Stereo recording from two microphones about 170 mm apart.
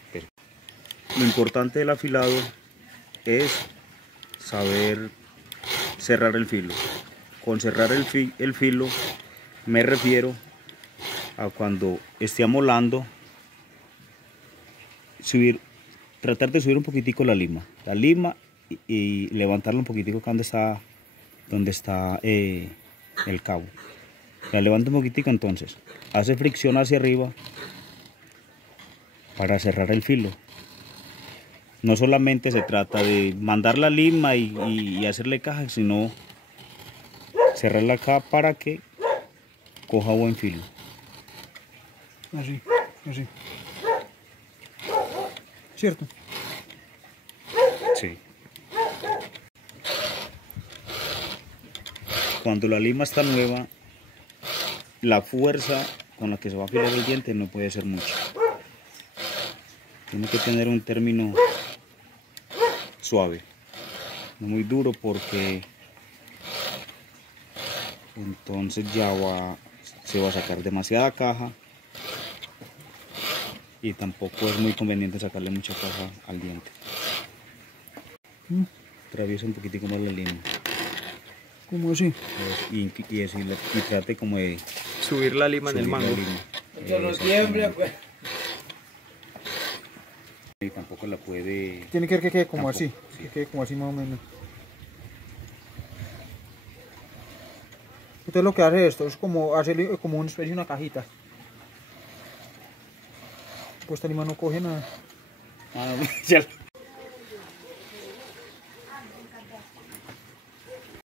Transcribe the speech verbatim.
Lo importante del afilado es saber cerrar el filo. Con cerrar el, fi el filo me refiero a cuando esté amolando, subir, tratar de subir un poquitico la lima, la lima y, y levantarla un poquitico cuando está, donde está eh, el cabo. La levanto un poquitico, entonces hace fricción hacia arriba para cerrar el filo. No solamente se trata de mandar la lima y, y, y hacerle caja, sino cerrarla acá para que coja buen filo. Así, así. ¿Cierto? Sí. Cuando la lima está nueva, la fuerza con la que se va a afilar el diente no puede ser mucha. Tiene que tener un término suave, no muy duro, porque entonces ya va, se va a sacar demasiada caja y tampoco es muy conveniente sacarle mucha caja al diente. Atraviesa un poquitico más la línea. ¿Cómo así? Y, y, y, y trate como de subir la lima subir en el mango. Que no tiemble, pues. Y tampoco la puede... Tiene que ver que quede como tampoco, así, sí. Que quede como así más o menos. Entonces lo que hace esto es como hacerle como una especie de una cajita. Pues esta lima no coge nada. Ah, no, ya.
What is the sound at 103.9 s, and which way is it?
Speech, 15° left (ahead or behind).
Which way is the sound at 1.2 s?
25° left (ahead or behind).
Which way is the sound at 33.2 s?
45° left (ahead or behind).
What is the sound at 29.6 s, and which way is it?
Speech, 55° left (ahead or behind).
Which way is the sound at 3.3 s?
20° left (ahead or behind).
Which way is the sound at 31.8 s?
65° left (ahead or behind).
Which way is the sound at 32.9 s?
30° left (ahead or behind).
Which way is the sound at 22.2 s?
60° left (ahead or behind).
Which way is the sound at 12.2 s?
25° left (ahead or behind).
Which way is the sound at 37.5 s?
50° left (ahead or behind).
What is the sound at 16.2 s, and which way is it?
A man's voice, 55° left (ahead or behind).